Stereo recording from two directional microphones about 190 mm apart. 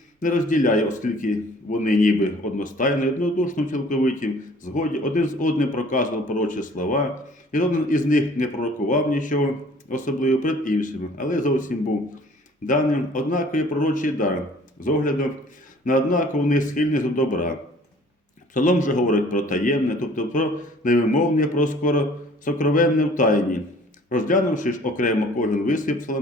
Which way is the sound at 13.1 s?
45° left (ahead or behind).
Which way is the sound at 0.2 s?
40° left (ahead or behind).